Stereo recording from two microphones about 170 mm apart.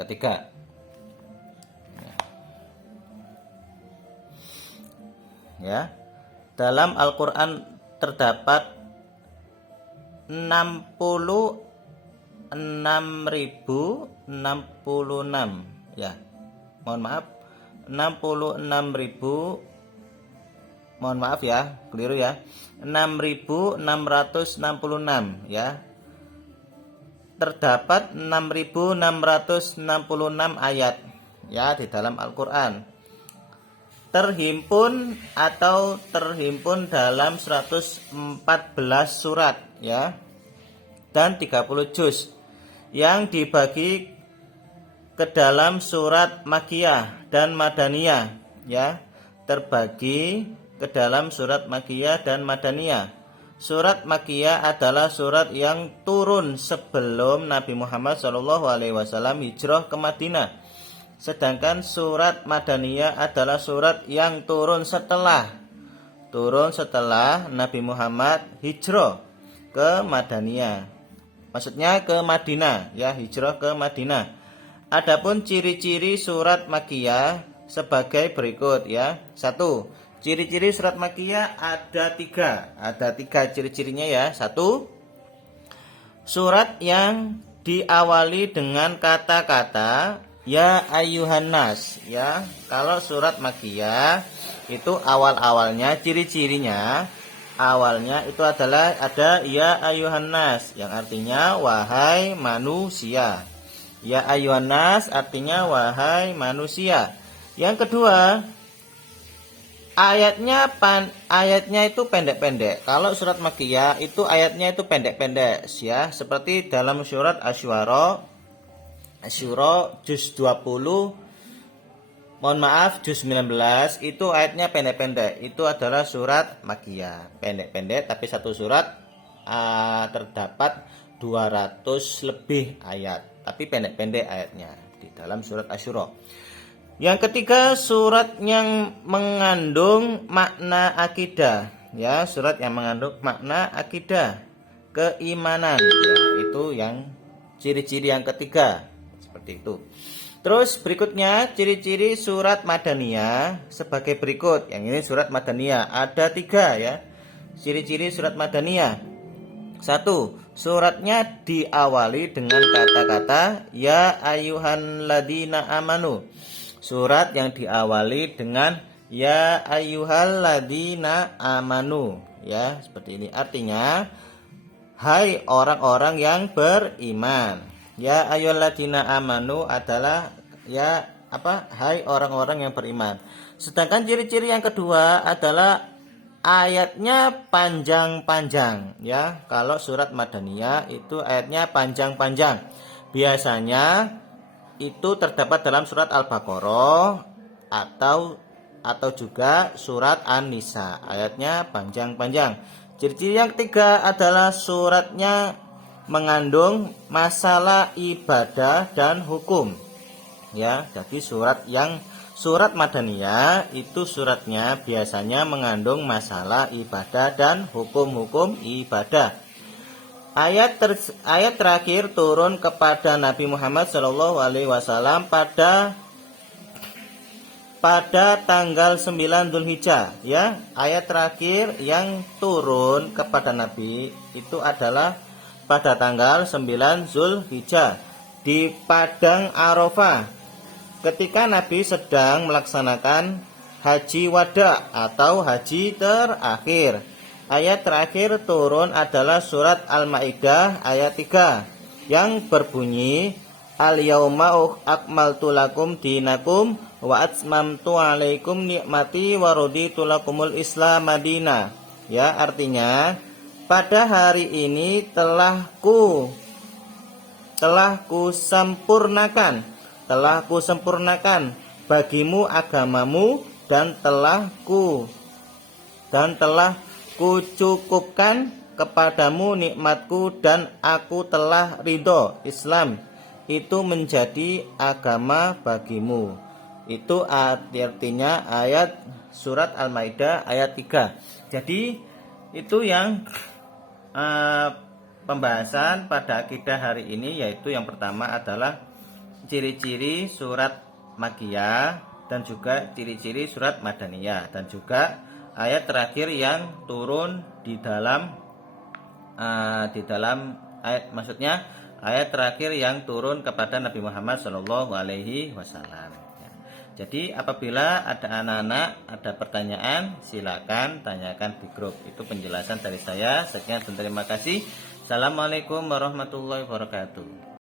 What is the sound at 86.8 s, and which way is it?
A man's voice, 25° left (ahead or behind).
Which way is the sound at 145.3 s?
20° left (ahead or behind).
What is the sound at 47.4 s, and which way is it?
Speech, 25° left (ahead or behind).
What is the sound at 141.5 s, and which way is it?
Speech, 20° left (ahead or behind).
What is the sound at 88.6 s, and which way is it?
A man's voice, 25° left (ahead or behind).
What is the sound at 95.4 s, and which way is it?
Speech, 20° left (ahead or behind).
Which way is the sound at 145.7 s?
Centre (ahead or behind).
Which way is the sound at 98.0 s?
25° left (ahead or behind).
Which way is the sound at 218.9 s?
20° left (ahead or behind).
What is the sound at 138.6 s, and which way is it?
Speech, 25° left (ahead or behind).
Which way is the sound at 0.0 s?
30° left (ahead or behind).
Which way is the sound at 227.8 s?
25° left (ahead or behind).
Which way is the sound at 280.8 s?
20° left (ahead or behind).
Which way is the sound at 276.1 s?
25° left (ahead or behind).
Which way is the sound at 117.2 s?
15° left (ahead or behind).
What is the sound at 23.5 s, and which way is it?
Speech, 20° left (ahead or behind).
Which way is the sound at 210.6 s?
25° left (ahead or behind).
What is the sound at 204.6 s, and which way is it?
Speech, 20° left (ahead or behind).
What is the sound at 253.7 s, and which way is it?
Speech, 25° left (ahead or behind).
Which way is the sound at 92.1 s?
15° left (ahead or behind).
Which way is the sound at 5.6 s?
20° left (ahead or behind).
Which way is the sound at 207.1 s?
20° left (ahead or behind).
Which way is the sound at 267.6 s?
25° left (ahead or behind).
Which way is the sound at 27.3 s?
20° left (ahead or behind).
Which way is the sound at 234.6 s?
25° left (ahead or behind).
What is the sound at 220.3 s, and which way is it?
Speech, 20° left (ahead or behind).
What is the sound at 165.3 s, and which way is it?
Speech, 15° left (ahead or behind).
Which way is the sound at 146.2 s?
25° left (ahead or behind).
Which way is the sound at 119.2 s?
25° left (ahead or behind).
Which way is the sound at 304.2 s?
10° left (ahead or behind).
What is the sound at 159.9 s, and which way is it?
A man's voice, 20° left (ahead or behind).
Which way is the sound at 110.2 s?
20° left (ahead or behind).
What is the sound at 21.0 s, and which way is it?
A man's voice, 25° left (ahead or behind).